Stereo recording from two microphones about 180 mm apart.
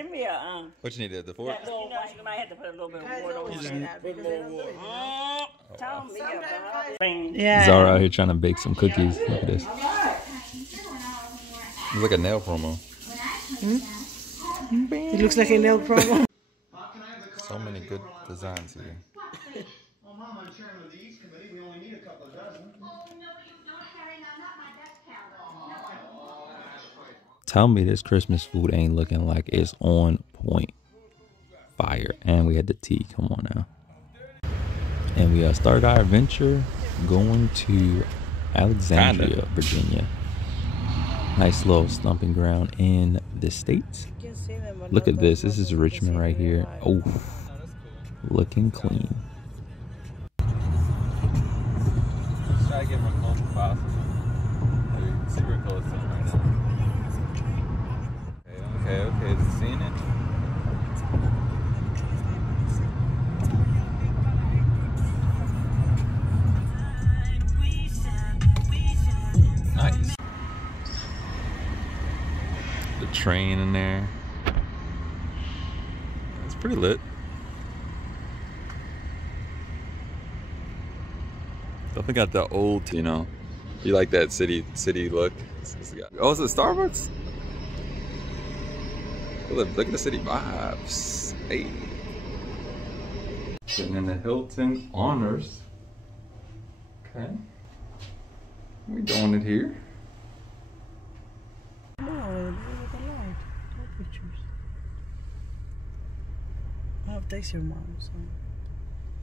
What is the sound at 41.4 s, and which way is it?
Speech, 40° left (ahead or behind).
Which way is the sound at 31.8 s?
40° left (ahead or behind).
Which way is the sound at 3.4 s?
Centre (ahead or behind).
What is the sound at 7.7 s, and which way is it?
Speech, 30° left (ahead or behind).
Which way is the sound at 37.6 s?
40° left (ahead or behind).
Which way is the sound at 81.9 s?
10° right (ahead or behind).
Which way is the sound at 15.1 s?
50° right (ahead or behind).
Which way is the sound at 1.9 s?
15° right (ahead or behind).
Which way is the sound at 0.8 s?
Centre (ahead or behind).